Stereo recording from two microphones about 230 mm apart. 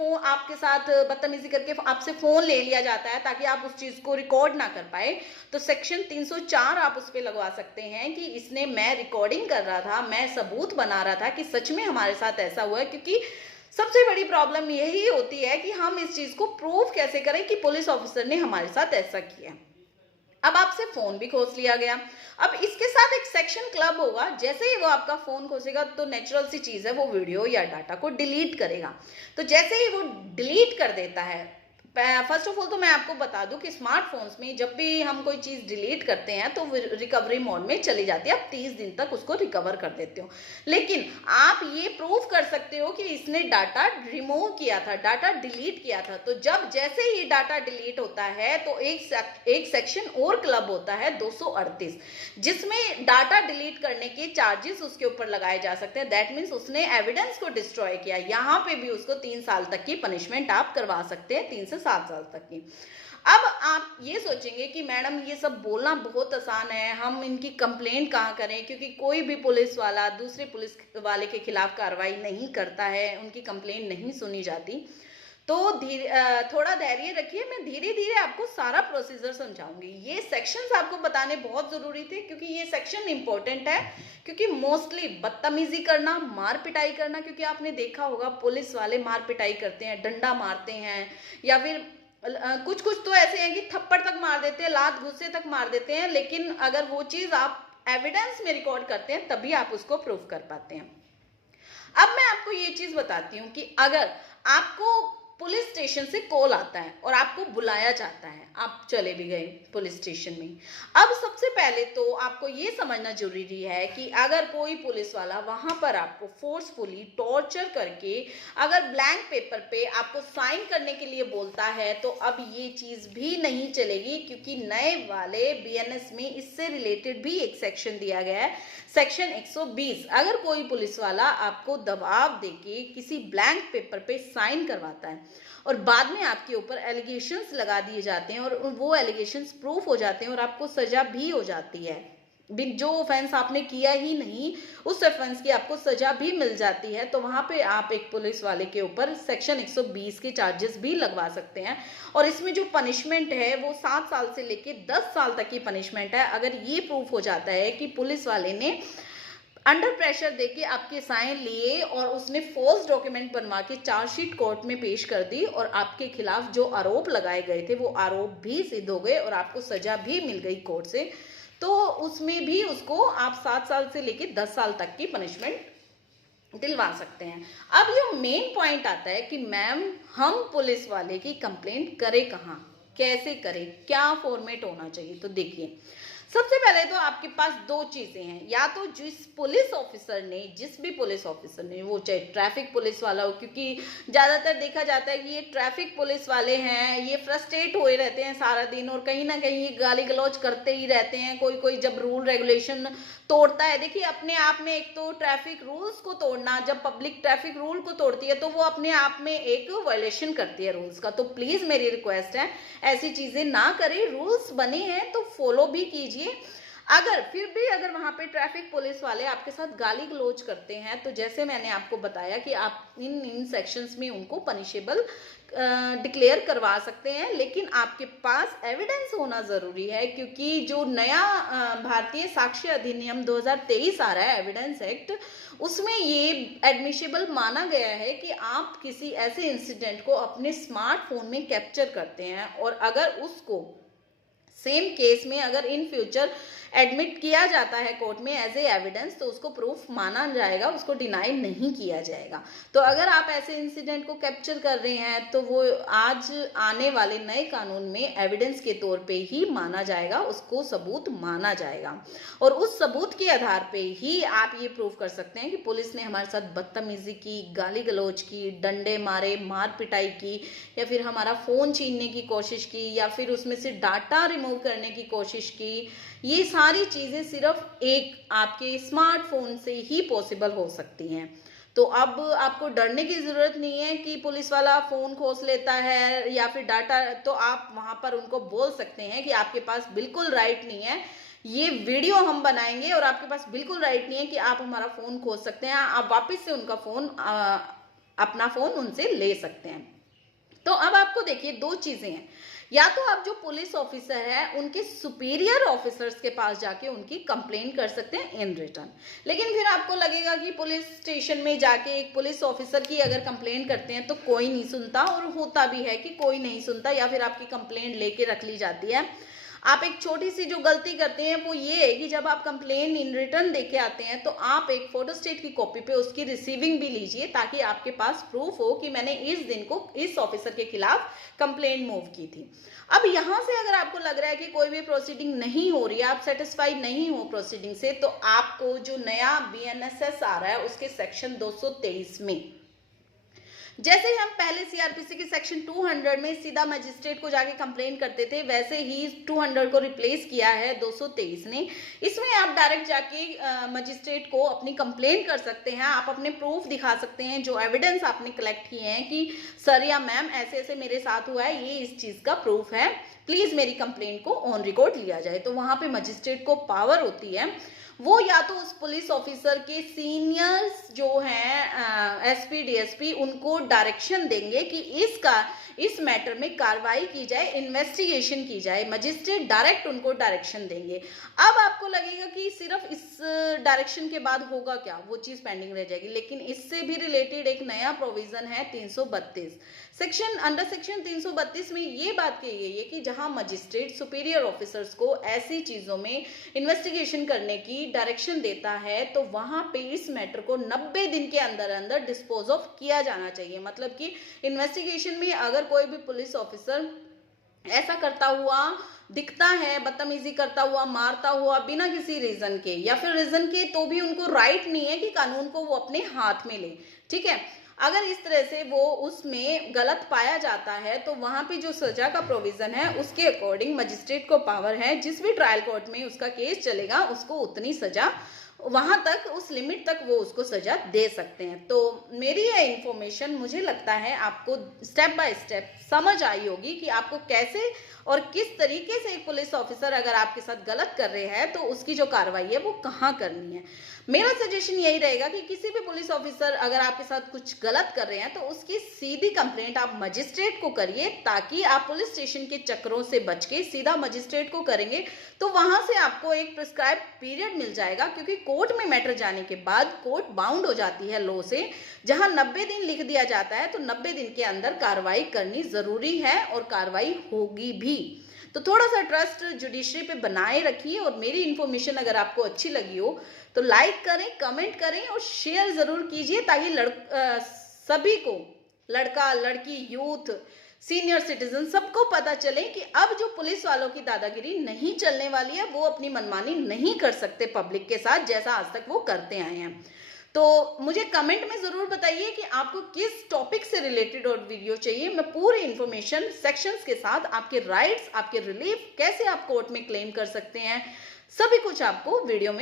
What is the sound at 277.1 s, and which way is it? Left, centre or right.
A woman's voice, centre.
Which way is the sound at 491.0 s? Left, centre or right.
Centre.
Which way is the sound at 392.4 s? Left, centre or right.
Centre.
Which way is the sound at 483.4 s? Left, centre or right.
Centre.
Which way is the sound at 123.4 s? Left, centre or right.
Centre.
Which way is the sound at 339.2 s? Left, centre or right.
Centre.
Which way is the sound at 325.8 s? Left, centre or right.
Centre.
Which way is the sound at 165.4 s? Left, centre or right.
Centre.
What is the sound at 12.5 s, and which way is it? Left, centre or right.
A woman's voice, left.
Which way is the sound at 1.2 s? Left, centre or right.
Centre.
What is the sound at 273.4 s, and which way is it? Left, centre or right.
A woman's voice, centre.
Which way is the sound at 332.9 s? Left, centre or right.
Centre.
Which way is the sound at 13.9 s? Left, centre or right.
Centre.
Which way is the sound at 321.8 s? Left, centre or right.
Centre.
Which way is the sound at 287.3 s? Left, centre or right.
Centre.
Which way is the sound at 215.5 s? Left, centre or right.
Centre.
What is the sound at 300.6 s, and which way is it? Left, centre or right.
A woman's voice, centre.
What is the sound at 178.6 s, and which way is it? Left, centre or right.
A woman's voice, centre.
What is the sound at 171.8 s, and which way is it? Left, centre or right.
A woman's voice, centre.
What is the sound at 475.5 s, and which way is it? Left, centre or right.
A woman's voice, centre.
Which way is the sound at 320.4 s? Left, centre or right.
Centre.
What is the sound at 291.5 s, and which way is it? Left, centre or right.
A woman's voice, centre.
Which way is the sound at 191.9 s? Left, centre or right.
Centre.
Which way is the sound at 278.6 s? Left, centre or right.
Right.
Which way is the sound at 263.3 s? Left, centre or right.
Centre.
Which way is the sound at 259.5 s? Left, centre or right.
Centre.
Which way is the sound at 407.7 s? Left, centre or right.
Centre.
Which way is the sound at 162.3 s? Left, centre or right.
Centre.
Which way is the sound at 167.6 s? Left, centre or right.
Centre.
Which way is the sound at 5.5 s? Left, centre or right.
Right.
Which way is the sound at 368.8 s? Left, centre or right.
Centre.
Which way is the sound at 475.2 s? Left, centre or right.
Right.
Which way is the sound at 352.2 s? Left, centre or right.
Centre.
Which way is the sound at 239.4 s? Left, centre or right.
Centre.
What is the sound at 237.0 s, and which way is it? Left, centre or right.
A woman's voice, centre.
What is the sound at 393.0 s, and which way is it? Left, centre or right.
A woman's voice, centre.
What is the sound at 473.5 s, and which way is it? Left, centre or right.
A woman's voice, centre.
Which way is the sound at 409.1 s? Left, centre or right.
Centre.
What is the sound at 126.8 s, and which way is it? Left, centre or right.
A woman's voice, centre.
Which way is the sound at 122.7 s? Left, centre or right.
Right.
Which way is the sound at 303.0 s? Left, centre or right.
Centre.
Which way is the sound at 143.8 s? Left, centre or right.
Centre.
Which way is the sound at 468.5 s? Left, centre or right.
Centre.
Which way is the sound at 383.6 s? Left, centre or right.
Centre.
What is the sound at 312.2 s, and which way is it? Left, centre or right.
A woman's voice, centre.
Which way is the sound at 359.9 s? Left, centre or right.
Centre.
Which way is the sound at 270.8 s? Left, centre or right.
Centre.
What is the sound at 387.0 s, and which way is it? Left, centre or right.
A woman's voice, centre.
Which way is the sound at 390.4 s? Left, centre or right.
Centre.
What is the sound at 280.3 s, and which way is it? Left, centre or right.
A woman's voice, centre.